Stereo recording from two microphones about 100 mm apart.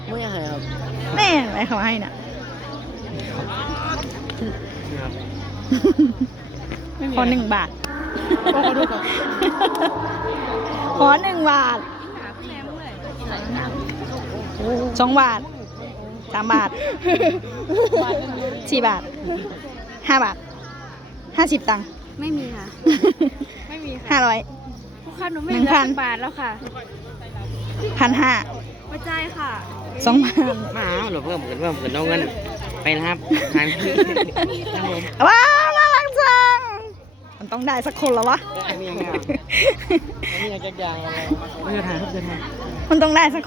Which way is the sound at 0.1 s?
40° right (ahead or behind).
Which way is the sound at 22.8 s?
55° right (ahead or behind).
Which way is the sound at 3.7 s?
35° left (ahead or behind).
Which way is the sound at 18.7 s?
35° right (ahead or behind).